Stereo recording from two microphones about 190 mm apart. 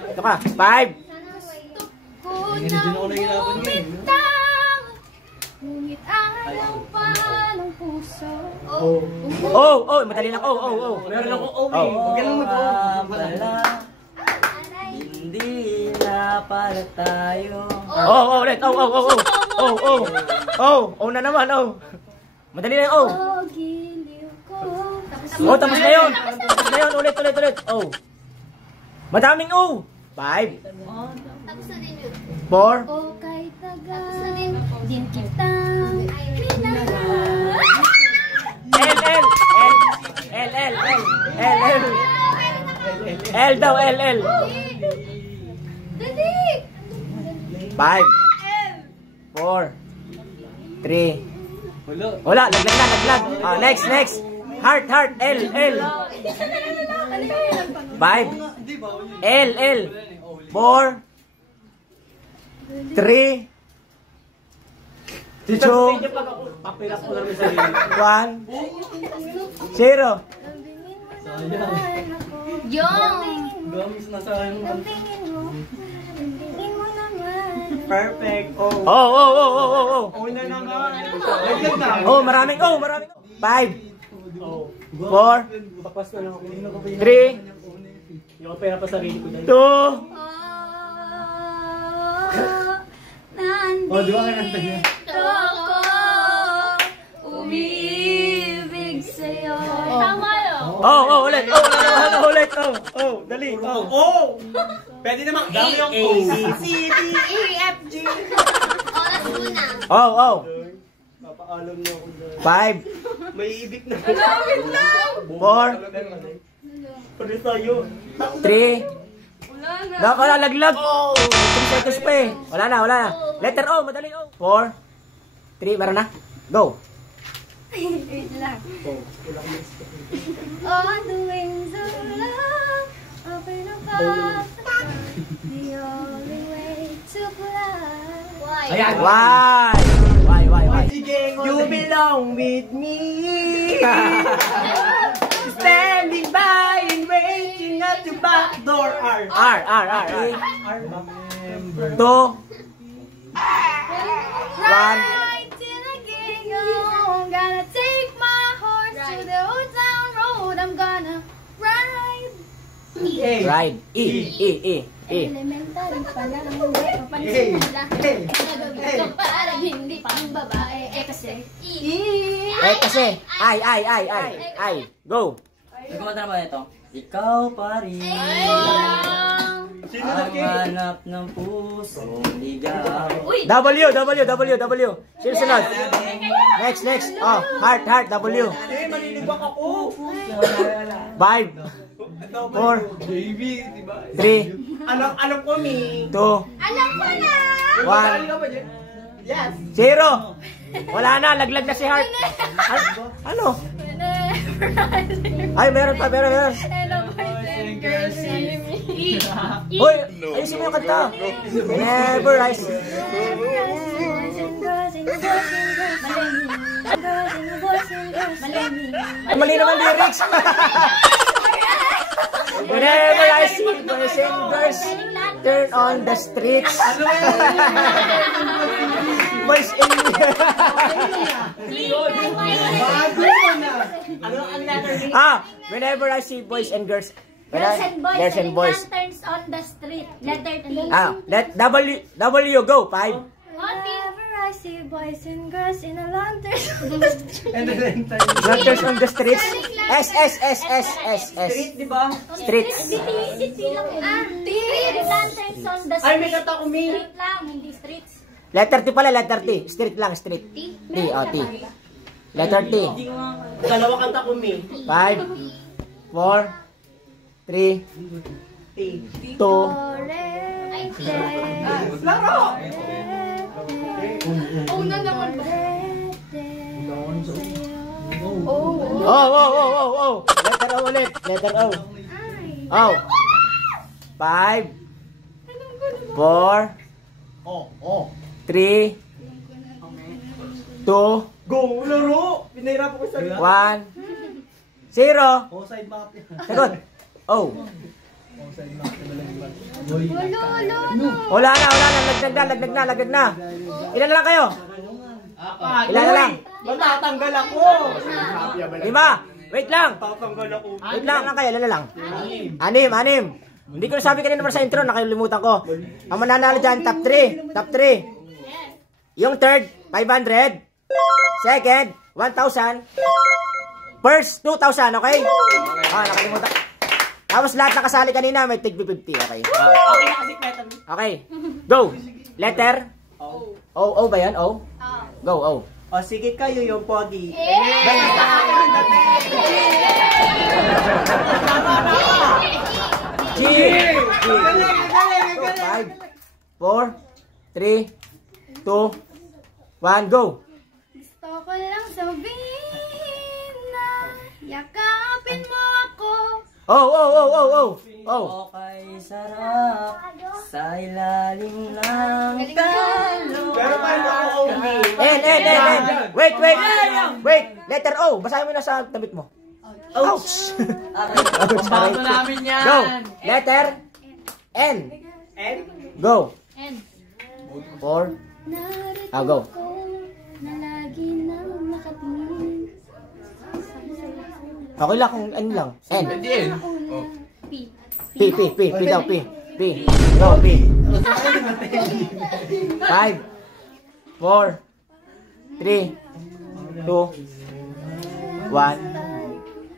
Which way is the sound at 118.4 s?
15° left (ahead or behind).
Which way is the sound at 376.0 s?
20° left (ahead or behind).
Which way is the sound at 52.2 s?
15° left (ahead or behind).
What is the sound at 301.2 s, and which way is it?
A woman's voice, 15° left (ahead or behind).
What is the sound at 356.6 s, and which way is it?
Speech, 20° left (ahead or behind).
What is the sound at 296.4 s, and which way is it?
A woman's voice, 15° left (ahead or behind).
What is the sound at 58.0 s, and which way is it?
Speech, 10° left (ahead or behind).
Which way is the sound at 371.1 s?
Centre (ahead or behind).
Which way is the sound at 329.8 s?
Centre (ahead or behind).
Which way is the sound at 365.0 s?
15° left (ahead or behind).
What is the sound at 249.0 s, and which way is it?
A man's voice, 15° left (ahead or behind).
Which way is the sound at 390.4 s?
10° left (ahead or behind).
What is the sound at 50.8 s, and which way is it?
Speech, 15° left (ahead or behind).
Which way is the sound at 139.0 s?
15° left (ahead or behind).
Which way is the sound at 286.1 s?
15° left (ahead or behind).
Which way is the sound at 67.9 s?
15° left (ahead or behind).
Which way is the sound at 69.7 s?
15° left (ahead or behind).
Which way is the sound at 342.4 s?
Centre (ahead or behind).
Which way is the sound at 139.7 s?
Centre (ahead or behind).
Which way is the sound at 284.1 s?
15° left (ahead or behind).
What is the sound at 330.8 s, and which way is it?
Speech, 10° left (ahead or behind).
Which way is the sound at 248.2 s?
Centre (ahead or behind).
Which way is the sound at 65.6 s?
15° left (ahead or behind).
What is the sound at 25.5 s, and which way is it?
Speech, 10° left (ahead or behind).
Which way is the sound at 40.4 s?
10° left (ahead or behind).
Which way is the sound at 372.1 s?
Centre (ahead or behind).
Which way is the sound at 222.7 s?
10° left (ahead or behind).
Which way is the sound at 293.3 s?
15° left (ahead or behind).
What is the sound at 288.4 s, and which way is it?
A woman's voice, 15° left (ahead or behind).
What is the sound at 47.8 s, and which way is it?
Speech, 10° left (ahead or behind).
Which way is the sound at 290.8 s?
20° left (ahead or behind).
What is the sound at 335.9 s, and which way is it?
Speech, 10° right (ahead or behind).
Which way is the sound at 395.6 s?
15° left (ahead or behind).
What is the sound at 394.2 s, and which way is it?
Speech, 25° left (ahead or behind).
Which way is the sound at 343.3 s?
20° left (ahead or behind).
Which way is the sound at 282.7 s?
20° left (ahead or behind).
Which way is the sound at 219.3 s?
15° left (ahead or behind).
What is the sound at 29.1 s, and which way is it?
Speech, 10° left (ahead or behind).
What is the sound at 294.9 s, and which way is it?
A woman's voice, 15° left (ahead or behind).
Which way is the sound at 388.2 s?
20° left (ahead or behind).